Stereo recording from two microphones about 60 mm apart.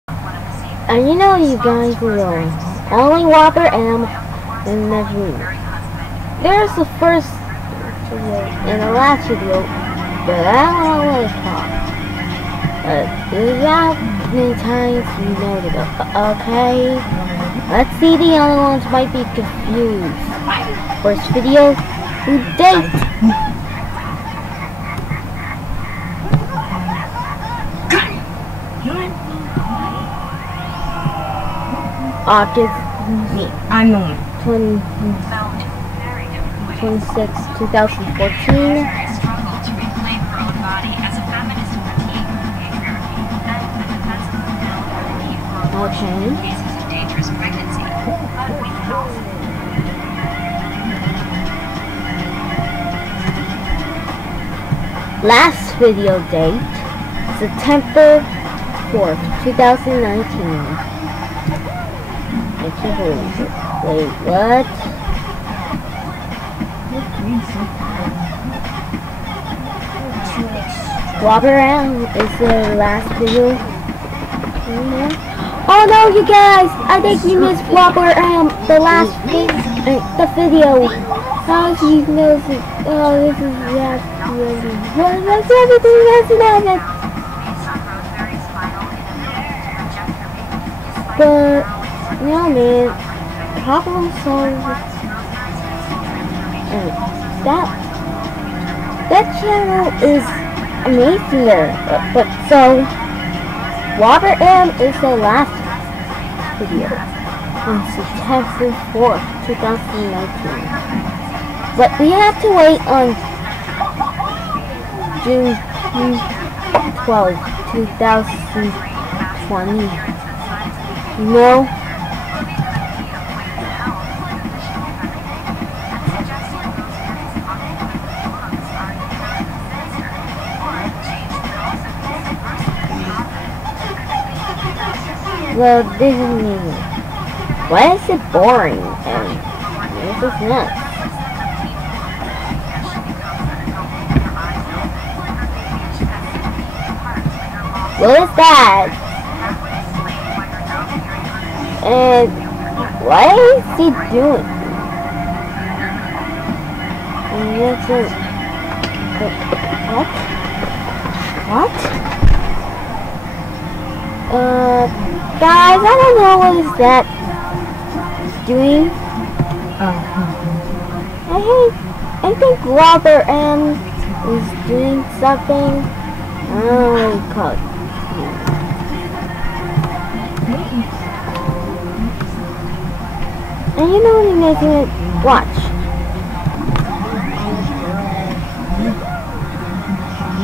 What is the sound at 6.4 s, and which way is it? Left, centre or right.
A man's voice, left.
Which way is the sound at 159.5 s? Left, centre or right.
Right.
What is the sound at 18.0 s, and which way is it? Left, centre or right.
A man's voice, left.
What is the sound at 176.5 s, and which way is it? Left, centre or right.
Speech, centre.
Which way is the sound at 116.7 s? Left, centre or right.
Centre.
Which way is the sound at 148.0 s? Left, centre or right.
Left.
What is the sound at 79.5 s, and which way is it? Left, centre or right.
Speech, centre.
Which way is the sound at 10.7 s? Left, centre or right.
Left.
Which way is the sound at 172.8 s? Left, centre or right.
Centre.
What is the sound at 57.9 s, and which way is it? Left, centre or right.
Speech, centre.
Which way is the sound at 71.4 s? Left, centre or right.
Centre.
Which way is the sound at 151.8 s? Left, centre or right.
Left.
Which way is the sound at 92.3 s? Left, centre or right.
Centre.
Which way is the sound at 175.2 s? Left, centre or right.
Left.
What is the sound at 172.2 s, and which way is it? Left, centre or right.
Speech, left.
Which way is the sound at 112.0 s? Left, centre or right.
Centre.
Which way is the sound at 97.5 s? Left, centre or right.
Centre.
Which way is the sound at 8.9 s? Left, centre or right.
Left.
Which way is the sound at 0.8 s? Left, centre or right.
Left.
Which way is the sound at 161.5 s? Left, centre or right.
Left.